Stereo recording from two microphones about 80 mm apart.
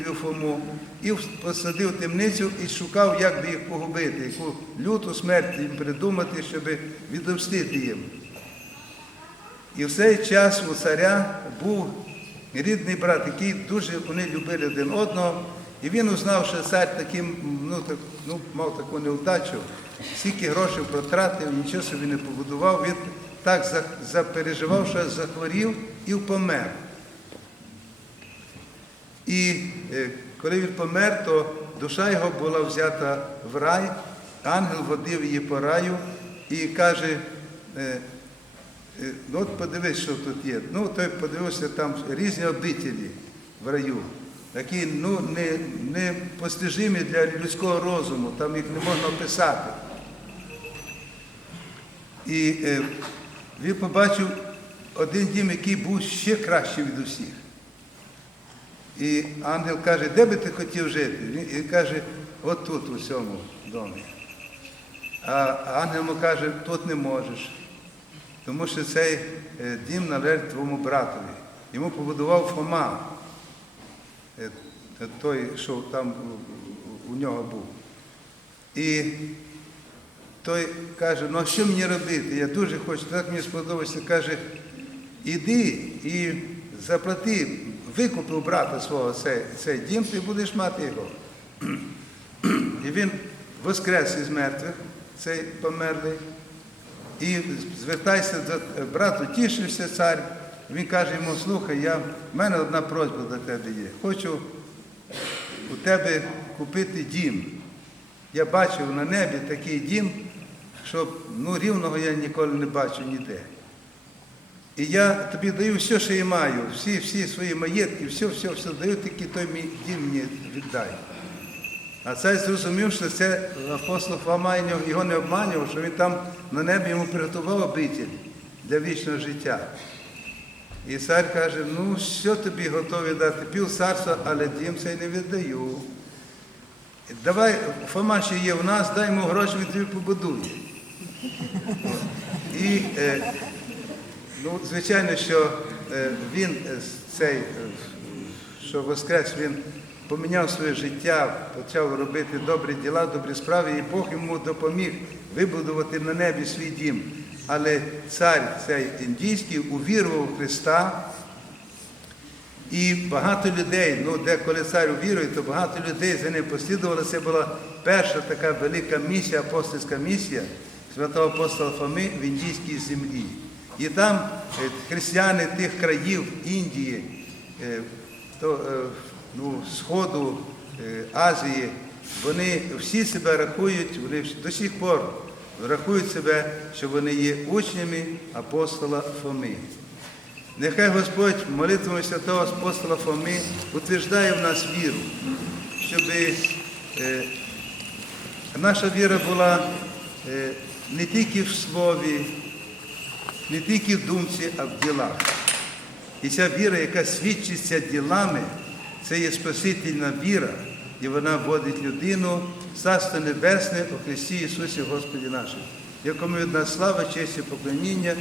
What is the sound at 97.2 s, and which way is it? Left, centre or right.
A man's voice, centre.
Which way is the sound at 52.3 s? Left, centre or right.
Centre.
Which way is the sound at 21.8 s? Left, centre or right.
Centre.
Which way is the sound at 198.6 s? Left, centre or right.
Centre.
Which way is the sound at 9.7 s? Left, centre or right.
Centre.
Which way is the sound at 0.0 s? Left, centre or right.
Centre.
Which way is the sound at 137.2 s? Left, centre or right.
Centre.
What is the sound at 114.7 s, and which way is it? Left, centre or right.
A man's voice, centre.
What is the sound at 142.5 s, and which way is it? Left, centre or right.
A man's voice, centre.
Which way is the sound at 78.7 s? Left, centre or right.
Centre.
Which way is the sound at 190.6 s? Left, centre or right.
Centre.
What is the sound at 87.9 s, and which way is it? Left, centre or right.
A man's voice, centre.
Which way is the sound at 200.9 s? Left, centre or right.
Centre.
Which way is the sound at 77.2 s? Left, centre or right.
Centre.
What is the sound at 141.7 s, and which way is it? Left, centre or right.
Speech, right.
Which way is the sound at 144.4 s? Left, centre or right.
Centre.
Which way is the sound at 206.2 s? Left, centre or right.
Centre.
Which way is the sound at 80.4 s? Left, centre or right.
Centre.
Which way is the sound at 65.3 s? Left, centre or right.
Centre.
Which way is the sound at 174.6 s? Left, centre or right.
Centre.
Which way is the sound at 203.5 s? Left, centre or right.
Centre.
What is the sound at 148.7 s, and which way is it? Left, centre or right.
A man's voice, centre.